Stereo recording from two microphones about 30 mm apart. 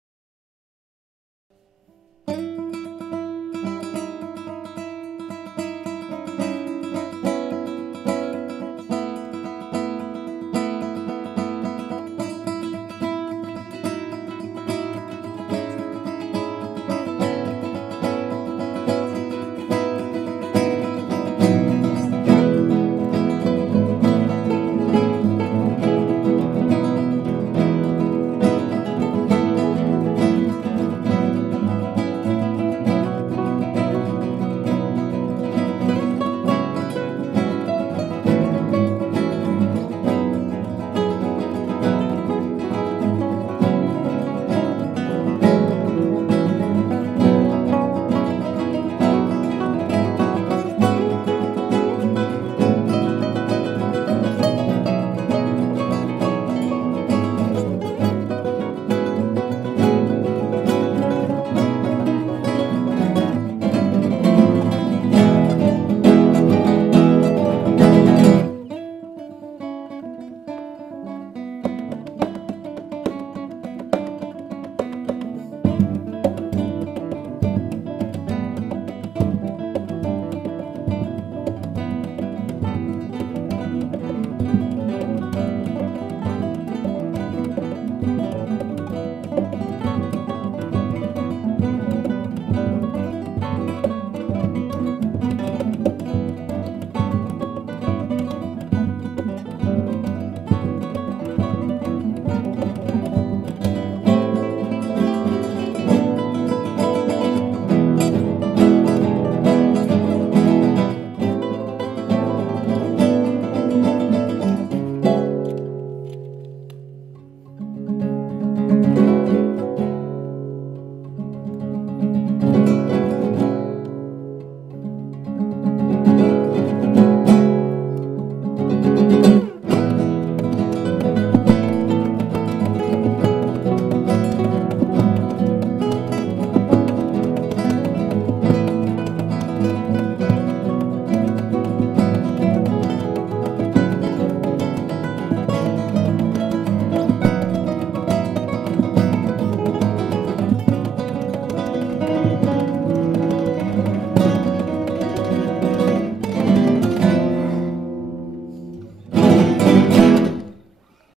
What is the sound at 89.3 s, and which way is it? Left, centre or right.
Music, centre.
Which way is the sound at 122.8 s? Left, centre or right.
Centre.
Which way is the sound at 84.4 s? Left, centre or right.
Right.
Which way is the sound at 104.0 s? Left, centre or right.
Right.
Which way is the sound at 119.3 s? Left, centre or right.
Centre.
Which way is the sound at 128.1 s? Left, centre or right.
Right.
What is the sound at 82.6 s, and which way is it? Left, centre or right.
Music, centre.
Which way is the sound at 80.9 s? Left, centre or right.
Right.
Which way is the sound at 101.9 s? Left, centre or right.
Centre.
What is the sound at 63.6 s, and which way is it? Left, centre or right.
Music, centre.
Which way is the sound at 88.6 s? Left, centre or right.
Centre.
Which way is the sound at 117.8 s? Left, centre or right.
Right.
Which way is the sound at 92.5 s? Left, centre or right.
Right.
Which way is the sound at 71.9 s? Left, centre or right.
Centre.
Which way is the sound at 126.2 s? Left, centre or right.
Centre.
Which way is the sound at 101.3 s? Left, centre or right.
Right.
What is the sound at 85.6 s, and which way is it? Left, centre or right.
Music, centre.